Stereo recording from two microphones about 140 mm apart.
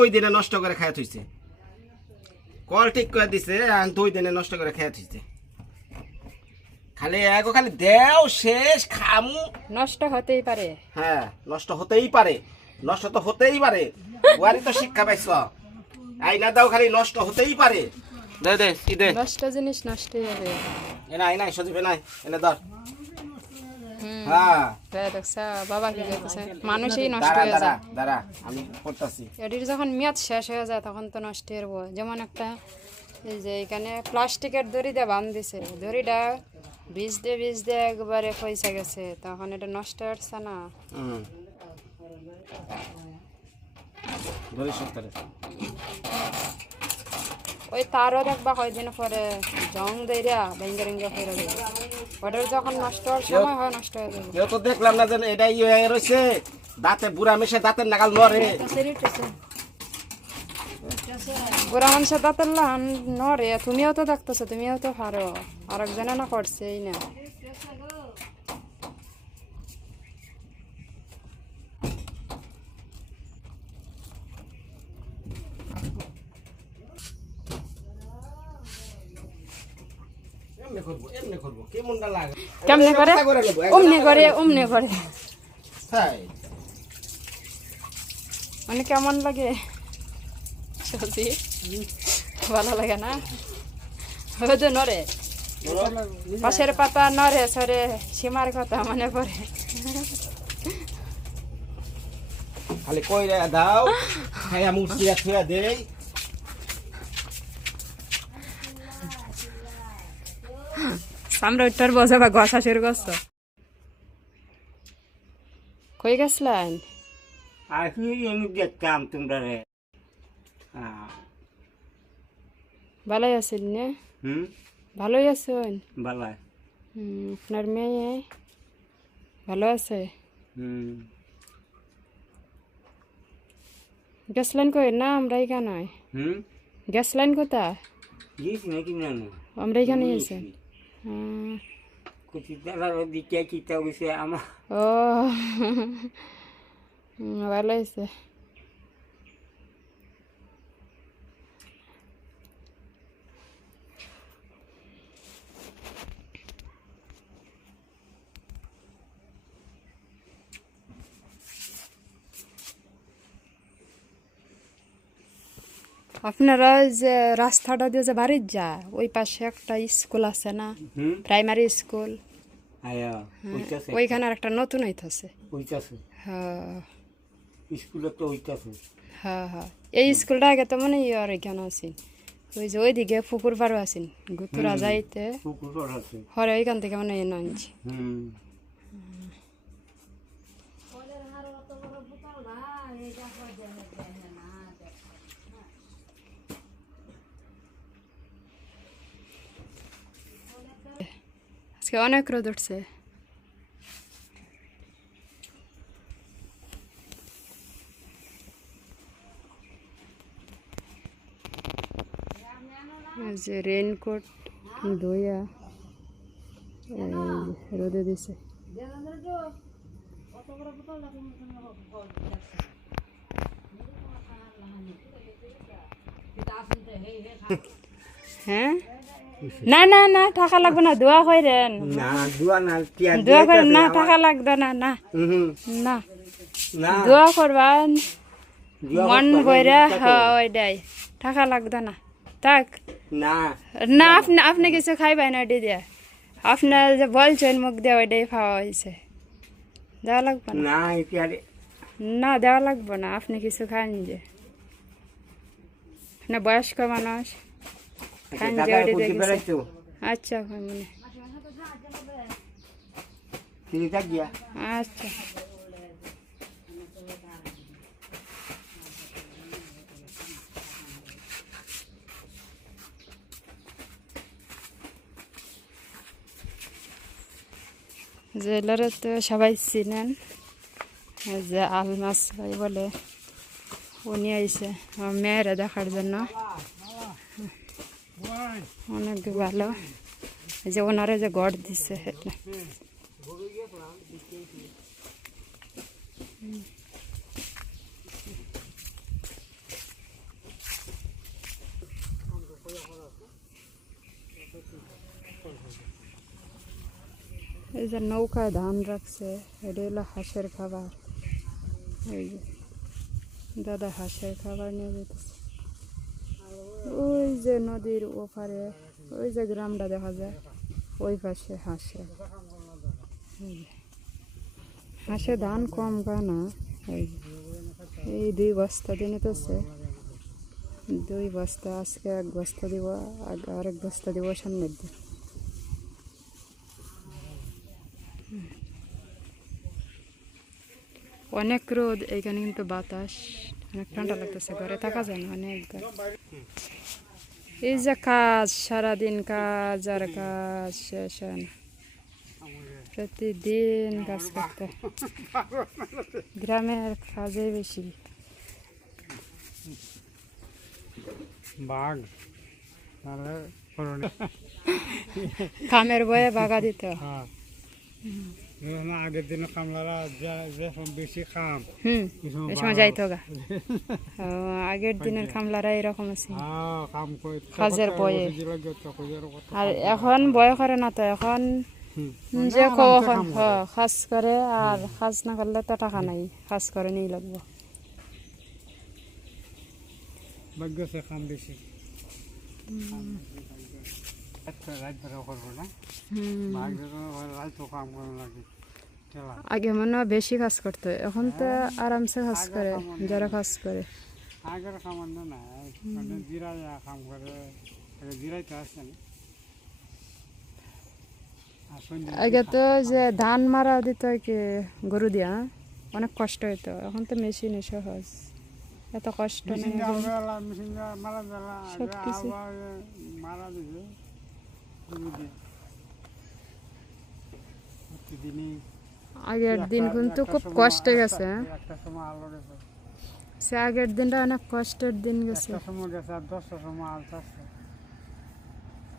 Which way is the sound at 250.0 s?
10° left (ahead or behind).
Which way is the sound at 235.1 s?
10° left (ahead or behind).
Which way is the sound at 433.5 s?
20° left (ahead or behind).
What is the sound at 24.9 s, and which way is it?
Speech, 5° right (ahead or behind).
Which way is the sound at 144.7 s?
15° left (ahead or behind).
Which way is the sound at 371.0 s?
90° right.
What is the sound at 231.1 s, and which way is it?
Speech, 10° left (ahead or behind).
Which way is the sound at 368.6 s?
90° right.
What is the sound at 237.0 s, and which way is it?
A woman's voice, 10° right (ahead or behind).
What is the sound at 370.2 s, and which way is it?
Speech, 45° right (ahead or behind).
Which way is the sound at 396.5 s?
25° left (ahead or behind).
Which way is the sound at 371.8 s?
20° right (ahead or behind).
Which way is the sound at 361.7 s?
90° left.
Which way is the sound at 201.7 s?
5° left (ahead or behind).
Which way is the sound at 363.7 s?
Centre (ahead or behind).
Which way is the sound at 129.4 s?
5° left (ahead or behind).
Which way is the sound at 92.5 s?
5° right (ahead or behind).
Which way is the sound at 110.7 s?
20° right (ahead or behind).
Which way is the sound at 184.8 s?
Centre (ahead or behind).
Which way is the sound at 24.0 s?
Centre (ahead or behind).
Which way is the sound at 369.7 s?
65° right (ahead or behind).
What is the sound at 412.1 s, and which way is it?
Speech, 30° left (ahead or behind).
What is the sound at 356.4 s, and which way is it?
Speech, 20° left (ahead or behind).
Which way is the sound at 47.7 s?
10° right (ahead or behind).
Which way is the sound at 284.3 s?
10° right (ahead or behind).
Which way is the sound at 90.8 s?
Centre (ahead or behind).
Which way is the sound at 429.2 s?
30° left (ahead or behind).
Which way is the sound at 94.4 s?
5° right (ahead or behind).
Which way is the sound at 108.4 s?
Centre (ahead or behind).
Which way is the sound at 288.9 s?
10° right (ahead or behind).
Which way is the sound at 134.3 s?
10° left (ahead or behind).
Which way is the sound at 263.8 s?
Centre (ahead or behind).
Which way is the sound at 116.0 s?
5° left (ahead or behind).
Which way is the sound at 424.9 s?
30° right (ahead or behind).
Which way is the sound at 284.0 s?
Centre (ahead or behind).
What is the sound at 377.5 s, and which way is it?
Speech, 10° right (ahead or behind).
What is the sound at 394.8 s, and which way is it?
Speech, 10° left (ahead or behind).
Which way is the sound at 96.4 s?
5° right (ahead or behind).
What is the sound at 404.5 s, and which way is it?
Speech, 15° left (ahead or behind).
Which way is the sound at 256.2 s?
10° left (ahead or behind).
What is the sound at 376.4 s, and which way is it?
Speech, 30° right (ahead or behind).